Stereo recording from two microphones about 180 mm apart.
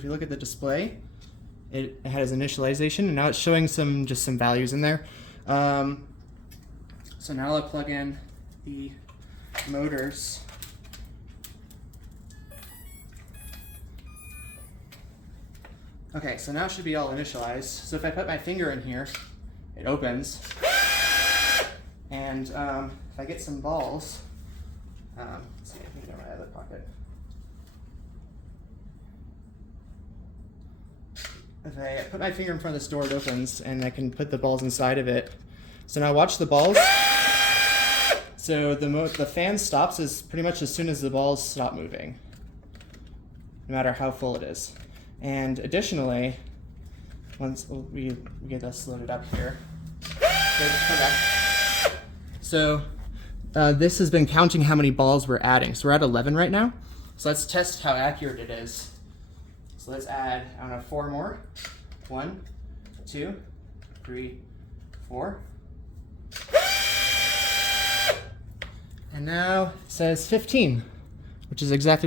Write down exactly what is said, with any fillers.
If you look at the display, it has initialization, and now it's showing some just some values in there. Um, so now I'll plug in the motors. Okay, so now it should be all initialized. So if I put my finger in here, it opens. And um, if I get some balls, um, let's see, I can get in my other pocket. If I put my finger in front of this door, it opens, and I can put the balls inside of it. So now watch the balls. So the mo the fan stops as pretty much as soon as the balls stop moving, no matter how full it is. And additionally, once we, we get this loaded up here, so uh, this has been counting how many balls we're adding. So we're at eleven right now. So let's test how accurate it is. So let's add, I don't know, four more. One, two, three, four. And now it says fifteen, which is exactly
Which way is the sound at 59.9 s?
20° left (ahead or behind).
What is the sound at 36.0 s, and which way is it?
Speech, 40° left (ahead or behind).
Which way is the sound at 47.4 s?
35° left (ahead or behind).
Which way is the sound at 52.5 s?
30° left (ahead or behind).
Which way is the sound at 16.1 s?
20° left (ahead or behind).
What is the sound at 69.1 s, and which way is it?
Speech, 25° left (ahead or behind).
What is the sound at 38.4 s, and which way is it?
Speech, 35° left (ahead or behind).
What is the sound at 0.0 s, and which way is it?
Speech, 35° left (ahead or behind).